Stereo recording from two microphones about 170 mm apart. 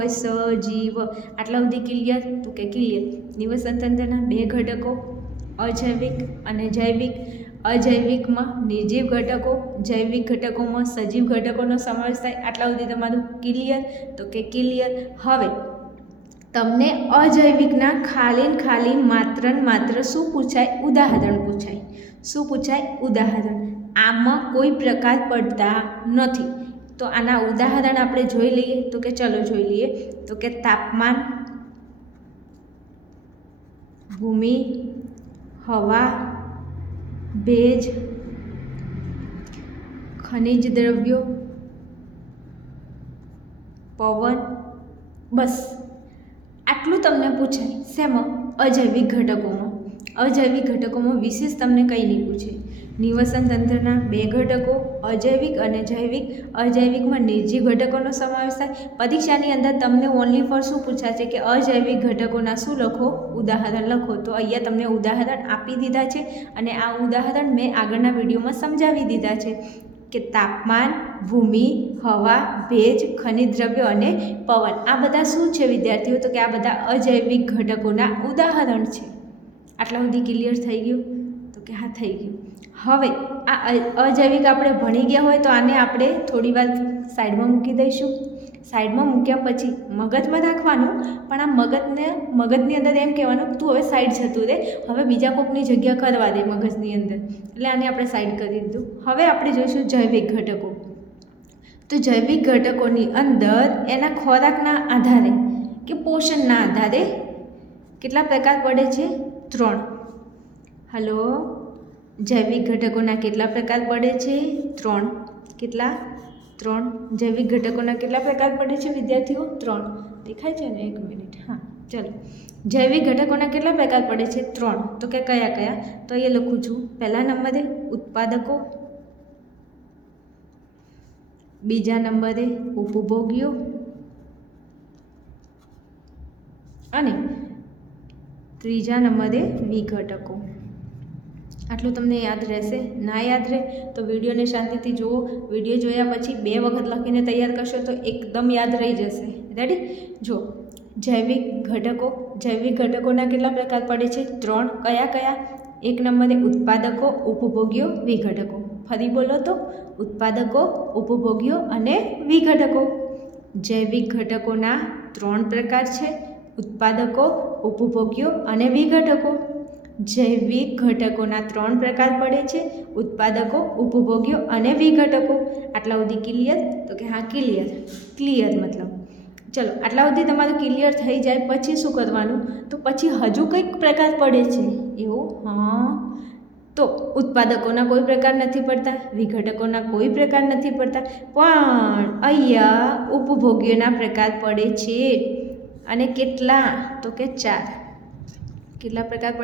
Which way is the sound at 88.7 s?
50° right (ahead or behind).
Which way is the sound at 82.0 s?
50° right (ahead or behind).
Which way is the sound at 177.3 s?
45° right (ahead or behind).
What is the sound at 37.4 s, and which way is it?
A woman's voice, 55° right (ahead or behind).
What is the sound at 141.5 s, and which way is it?
A woman's voice, 55° right (ahead or behind).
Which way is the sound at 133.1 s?
55° right (ahead or behind).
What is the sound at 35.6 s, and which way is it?
A woman's voice, 55° right (ahead or behind).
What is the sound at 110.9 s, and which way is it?
A woman's voice, 50° right (ahead or behind).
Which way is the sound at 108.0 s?
50° right (ahead or behind).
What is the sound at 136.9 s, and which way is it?
A woman's voice, 50° right (ahead or behind).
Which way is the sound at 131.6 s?
55° right (ahead or behind).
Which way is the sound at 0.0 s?
55° right (ahead or behind).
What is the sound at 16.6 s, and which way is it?
A woman's voice, 55° right (ahead or behind).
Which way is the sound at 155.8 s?
45° right (ahead or behind).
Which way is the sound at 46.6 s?
60° right (ahead or behind).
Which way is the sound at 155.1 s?
45° right (ahead or behind).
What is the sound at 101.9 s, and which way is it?
A woman's voice, 55° right (ahead or behind).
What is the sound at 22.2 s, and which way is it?
A woman's voice, 55° right (ahead or behind).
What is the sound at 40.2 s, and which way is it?
A woman's voice, 55° right (ahead or behind).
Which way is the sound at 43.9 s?
55° right (ahead or behind).